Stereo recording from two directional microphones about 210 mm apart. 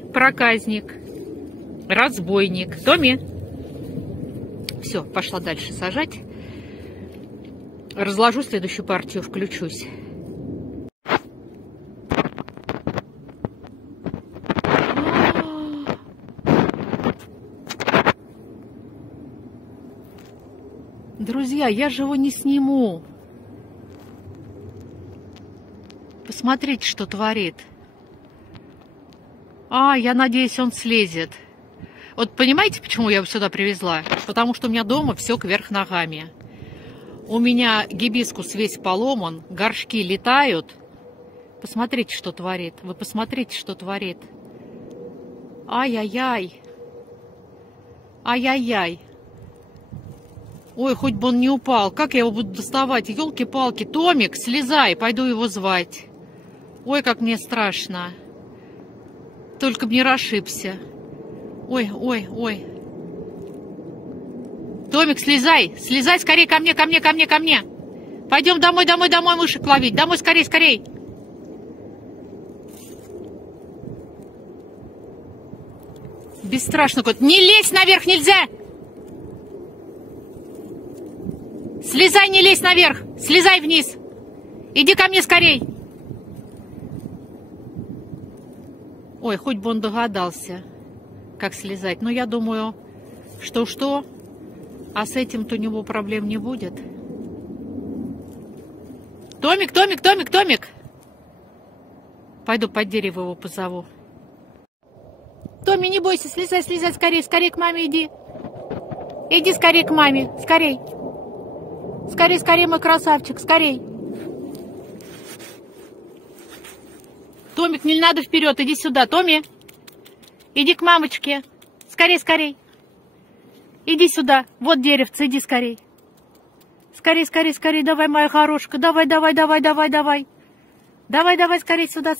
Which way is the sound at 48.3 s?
Centre (ahead or behind).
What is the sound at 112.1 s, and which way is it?
A woman's voice, 15° right (ahead or behind).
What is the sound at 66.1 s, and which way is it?
A man's voice, centre (ahead or behind).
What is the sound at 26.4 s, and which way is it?
Speech, centre (ahead or behind).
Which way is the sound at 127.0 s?
10° left (ahead or behind).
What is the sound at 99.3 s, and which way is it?
A woman's voice, 5° right (ahead or behind).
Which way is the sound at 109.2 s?
10° right (ahead or behind).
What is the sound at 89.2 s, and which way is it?
A woman's voice, centre (ahead or behind).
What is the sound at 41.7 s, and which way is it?
Speech, centre (ahead or behind).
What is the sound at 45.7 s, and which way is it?
Speech, centre (ahead or behind).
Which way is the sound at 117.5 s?
Centre (ahead or behind).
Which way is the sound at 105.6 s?
15° right (ahead or behind).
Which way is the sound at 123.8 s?
5° left (ahead or behind).